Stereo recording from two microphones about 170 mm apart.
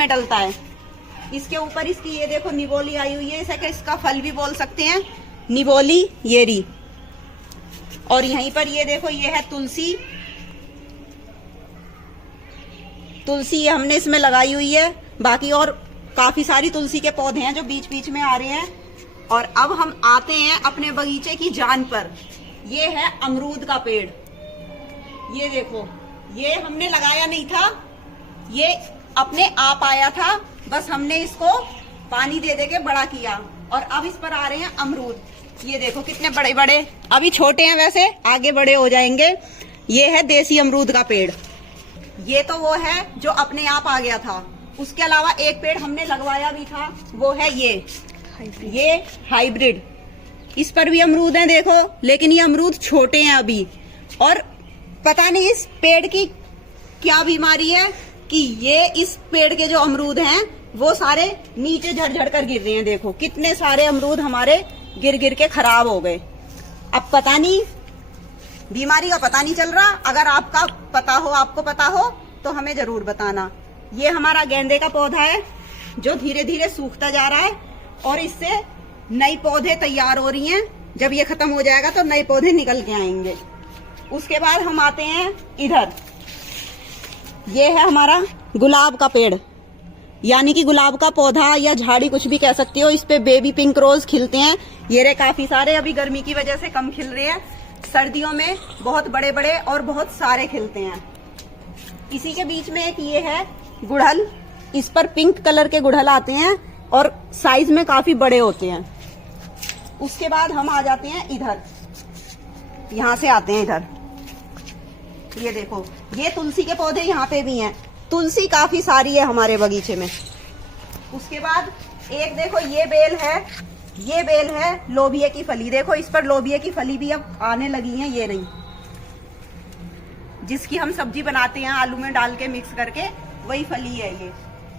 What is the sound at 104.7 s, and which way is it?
A woman's voice, 25° left (ahead or behind).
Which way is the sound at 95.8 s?
5° left (ahead or behind).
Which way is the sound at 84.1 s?
45° left (ahead or behind).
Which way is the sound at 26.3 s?
40° left (ahead or behind).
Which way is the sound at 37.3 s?
55° left (ahead or behind).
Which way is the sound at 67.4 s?
40° left (ahead or behind).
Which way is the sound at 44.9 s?
20° left (ahead or behind).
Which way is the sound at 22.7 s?
20° left (ahead or behind).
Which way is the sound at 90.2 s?
40° left (ahead or behind).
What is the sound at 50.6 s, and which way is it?
Speech, 70° left (ahead or behind).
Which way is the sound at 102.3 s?
20° left (ahead or behind).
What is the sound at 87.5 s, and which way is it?
Speech, 55° left (ahead or behind).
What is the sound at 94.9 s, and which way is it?
A woman's voice, 60° left (ahead or behind).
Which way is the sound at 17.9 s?
15° left (ahead or behind).